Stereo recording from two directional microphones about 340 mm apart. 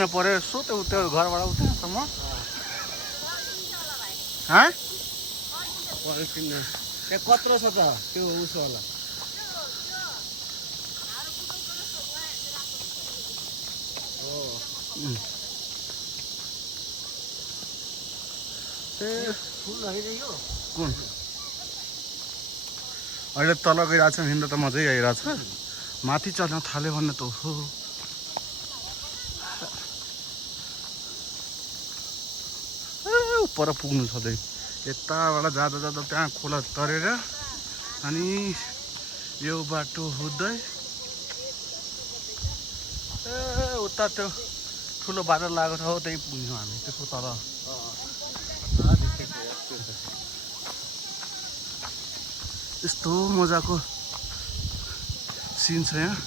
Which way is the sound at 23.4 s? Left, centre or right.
Centre.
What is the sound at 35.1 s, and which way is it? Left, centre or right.
Speech, centre.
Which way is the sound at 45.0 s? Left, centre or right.
Centre.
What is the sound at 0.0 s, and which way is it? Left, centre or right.
Speech, centre.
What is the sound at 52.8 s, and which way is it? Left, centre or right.
Cricket, centre.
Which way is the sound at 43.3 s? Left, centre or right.
Centre.